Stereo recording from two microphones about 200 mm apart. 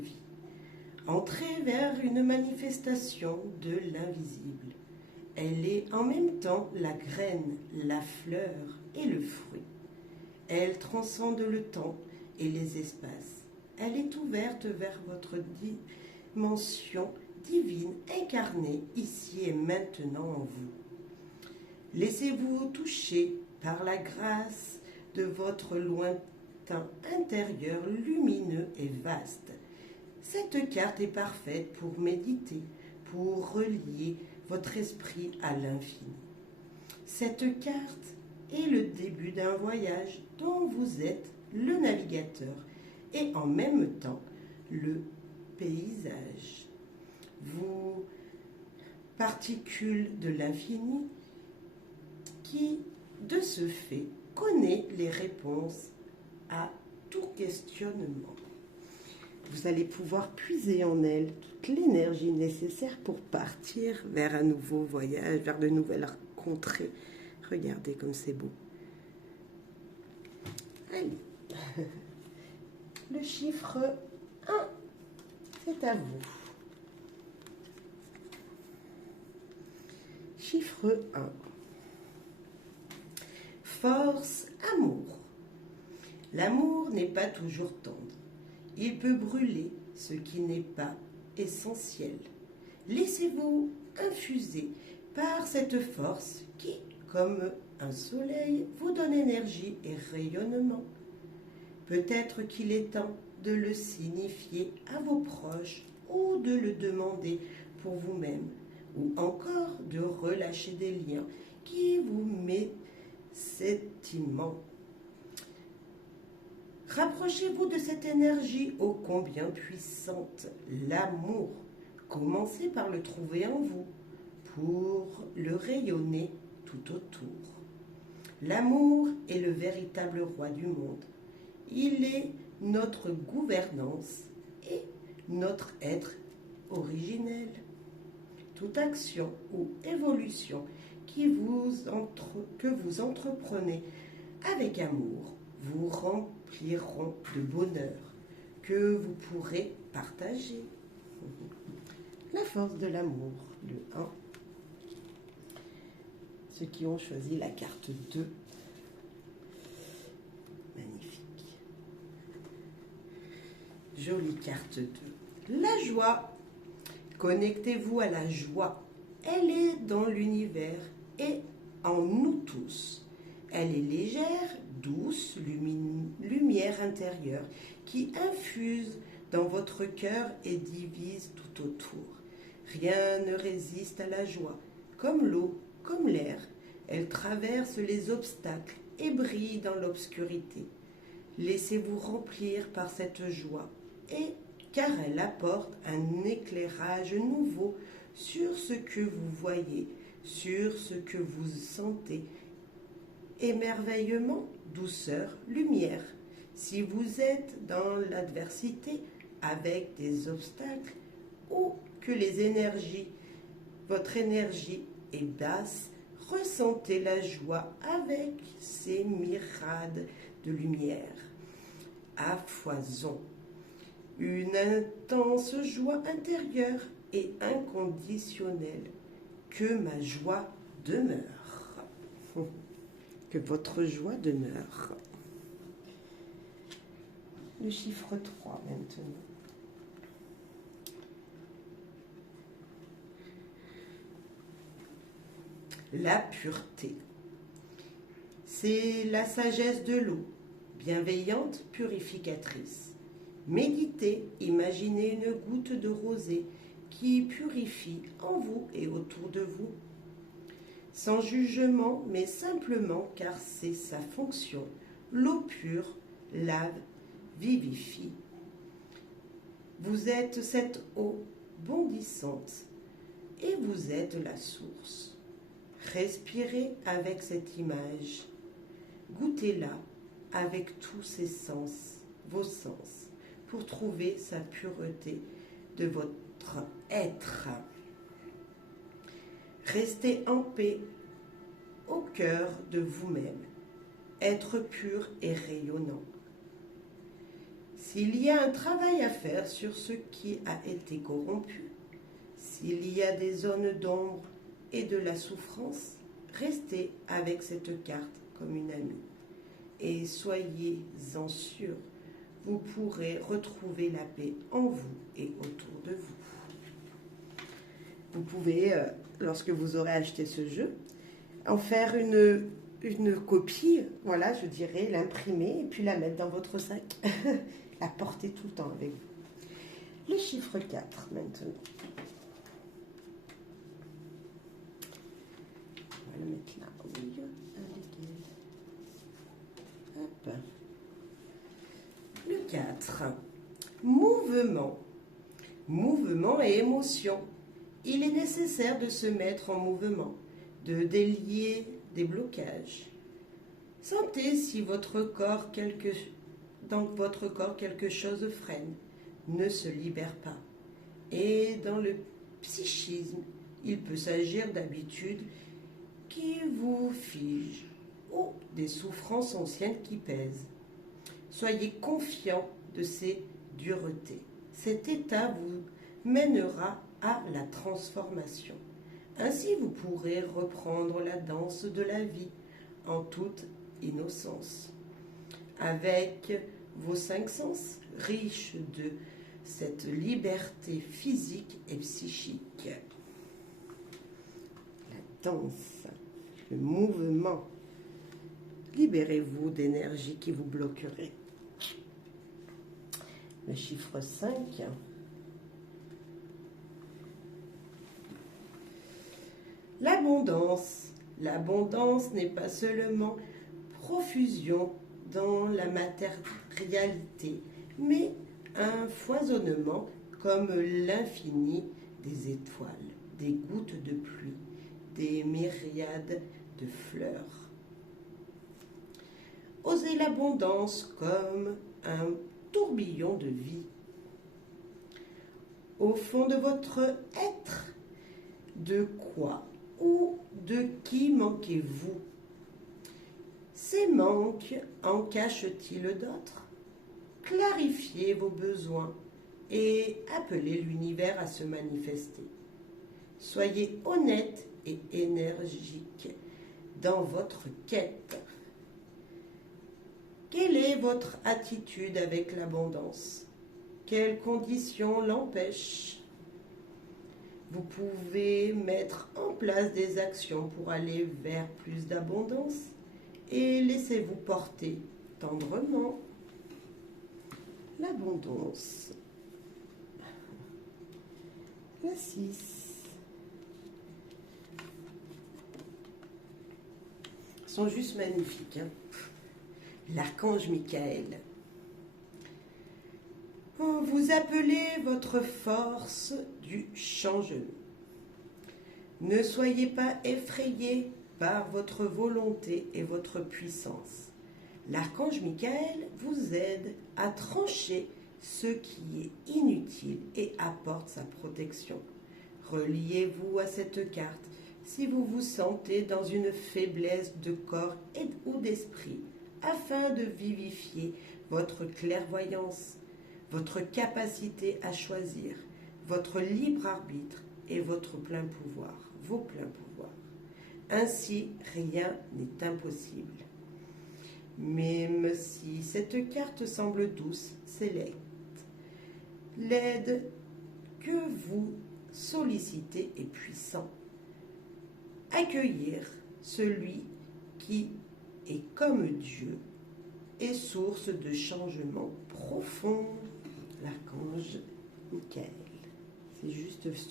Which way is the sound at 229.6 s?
45° right (ahead or behind).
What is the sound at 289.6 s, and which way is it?
Speech, 45° right (ahead or behind).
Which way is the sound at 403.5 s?
25° right (ahead or behind).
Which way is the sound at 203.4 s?
45° right (ahead or behind).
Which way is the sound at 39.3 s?
40° right (ahead or behind).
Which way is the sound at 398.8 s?
45° right (ahead or behind).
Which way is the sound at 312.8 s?
40° right (ahead or behind).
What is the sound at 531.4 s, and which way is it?
Speech, 40° right (ahead or behind).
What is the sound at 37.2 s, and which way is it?
A man's voice, 40° right (ahead or behind).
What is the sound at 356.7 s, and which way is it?
Speech, 40° right (ahead or behind).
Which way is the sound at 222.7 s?
45° right (ahead or behind).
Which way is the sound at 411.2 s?
40° right (ahead or behind).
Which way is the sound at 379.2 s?
40° right (ahead or behind).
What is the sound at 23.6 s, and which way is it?
A man's voice, 45° right (ahead or behind).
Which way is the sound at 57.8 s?
45° right (ahead or behind).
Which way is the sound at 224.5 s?
45° right (ahead or behind).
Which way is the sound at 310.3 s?
45° right (ahead or behind).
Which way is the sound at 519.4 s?
40° right (ahead or behind).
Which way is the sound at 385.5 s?
40° right (ahead or behind).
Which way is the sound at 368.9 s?
40° right (ahead or behind).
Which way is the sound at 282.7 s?
50° right (ahead or behind).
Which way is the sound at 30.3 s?
40° right (ahead or behind).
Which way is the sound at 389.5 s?
40° right (ahead or behind).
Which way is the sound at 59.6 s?
45° right (ahead or behind).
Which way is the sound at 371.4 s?
45° right (ahead or behind).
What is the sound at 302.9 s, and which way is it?
Speech, 45° right (ahead or behind).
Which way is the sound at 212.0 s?
40° right (ahead or behind).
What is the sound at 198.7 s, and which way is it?
Speech, 45° right (ahead or behind).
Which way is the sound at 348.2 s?
45° right (ahead or behind).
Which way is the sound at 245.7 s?
45° right (ahead or behind).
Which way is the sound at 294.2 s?
45° right (ahead or behind).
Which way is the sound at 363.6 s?
40° right (ahead or behind).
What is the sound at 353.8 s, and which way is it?
Speech, 45° right (ahead or behind).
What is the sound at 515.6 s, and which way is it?
Speech, 45° right (ahead or behind).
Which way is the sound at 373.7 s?
40° right (ahead or behind).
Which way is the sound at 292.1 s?
45° right (ahead or behind).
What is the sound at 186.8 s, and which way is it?
Speech, 45° right (ahead or behind).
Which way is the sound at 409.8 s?
40° right (ahead or behind).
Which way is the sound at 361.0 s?
40° right (ahead or behind).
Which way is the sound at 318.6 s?
50° right (ahead or behind).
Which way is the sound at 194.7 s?
45° right (ahead or behind).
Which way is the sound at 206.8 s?
45° right (ahead or behind).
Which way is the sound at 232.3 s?
45° right (ahead or behind).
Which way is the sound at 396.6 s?
35° right (ahead or behind).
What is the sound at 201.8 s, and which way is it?
Speech, 45° right (ahead or behind).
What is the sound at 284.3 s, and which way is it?
Speech, 45° right (ahead or behind).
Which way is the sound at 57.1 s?
45° right (ahead or behind).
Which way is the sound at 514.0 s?
40° right (ahead or behind).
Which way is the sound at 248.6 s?
45° right (ahead or behind).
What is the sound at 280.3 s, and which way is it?
Speech, 40° right (ahead or behind).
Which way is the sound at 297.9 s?
45° right (ahead or behind).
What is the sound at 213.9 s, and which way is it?
Music, 40° right (ahead or behind).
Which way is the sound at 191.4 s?
45° right (ahead or behind).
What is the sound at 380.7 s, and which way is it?
Speech, 40° right (ahead or behind).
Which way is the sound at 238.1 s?
30° right (ahead or behind).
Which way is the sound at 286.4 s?
45° right (ahead or behind).